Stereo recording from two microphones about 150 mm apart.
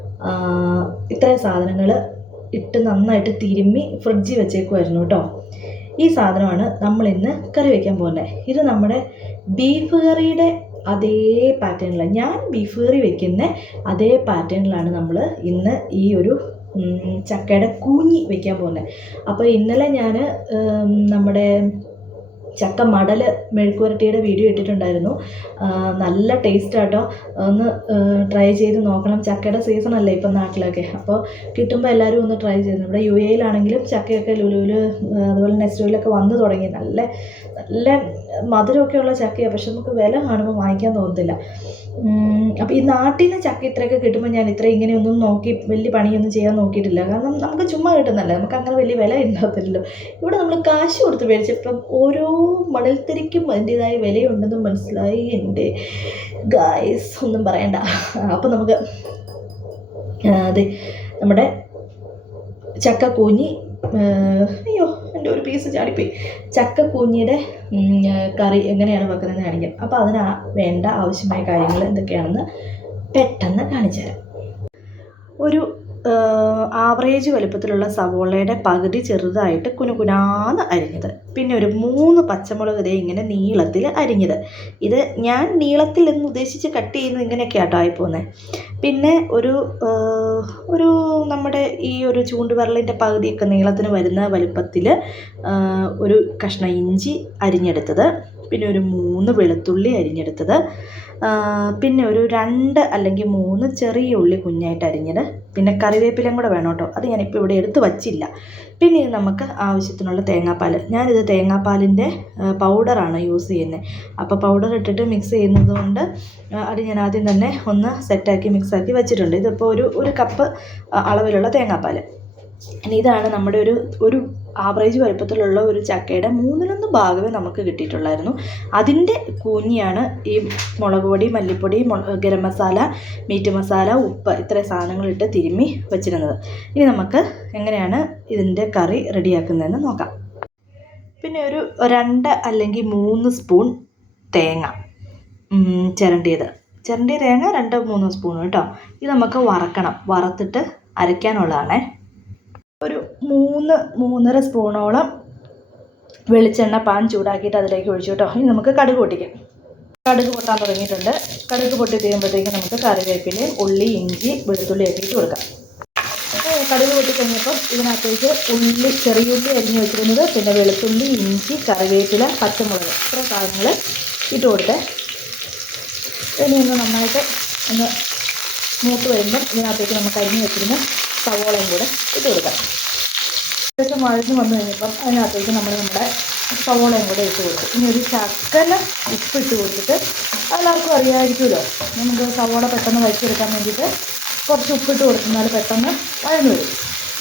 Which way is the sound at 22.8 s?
10° right (ahead or behind).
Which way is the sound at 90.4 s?
Centre (ahead or behind).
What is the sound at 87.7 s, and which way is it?
Speech, centre (ahead or behind).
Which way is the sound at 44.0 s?
5° right (ahead or behind).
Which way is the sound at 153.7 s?
5° left (ahead or behind).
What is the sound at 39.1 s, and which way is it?
A woman's voice, 10° right (ahead or behind).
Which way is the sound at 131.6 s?
5° right (ahead or behind).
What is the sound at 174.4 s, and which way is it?
Frying, 20° left (ahead or behind).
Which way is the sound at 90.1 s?
25° left (ahead or behind).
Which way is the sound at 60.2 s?
5° right (ahead or behind).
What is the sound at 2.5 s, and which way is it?
A woman's voice, 5° right (ahead or behind).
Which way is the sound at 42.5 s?
10° right (ahead or behind).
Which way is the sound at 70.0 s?
5° right (ahead or behind).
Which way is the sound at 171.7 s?
25° left (ahead or behind).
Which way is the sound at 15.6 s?
10° right (ahead or behind).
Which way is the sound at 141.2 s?
5° right (ahead or behind).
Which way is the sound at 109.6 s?
Centre (ahead or behind).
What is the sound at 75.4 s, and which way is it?
A woman's voice, 5° right (ahead or behind).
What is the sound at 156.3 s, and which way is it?
Speech, 5° left (ahead or behind).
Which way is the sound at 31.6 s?
10° right (ahead or behind).